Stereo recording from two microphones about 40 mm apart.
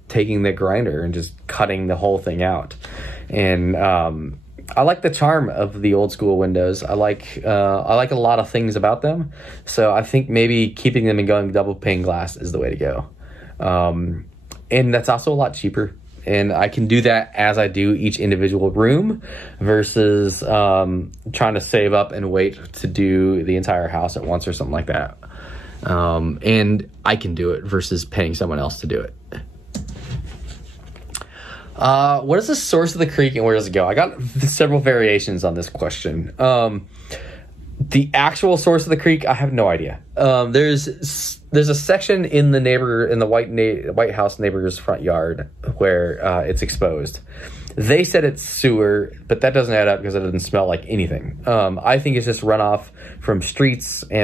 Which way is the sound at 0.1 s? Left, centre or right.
Left.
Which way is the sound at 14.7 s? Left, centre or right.
Left.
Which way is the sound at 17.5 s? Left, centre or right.
Left.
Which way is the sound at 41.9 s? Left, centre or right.
Left.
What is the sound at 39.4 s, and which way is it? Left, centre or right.
Speech, left.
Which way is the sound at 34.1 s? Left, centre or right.
Left.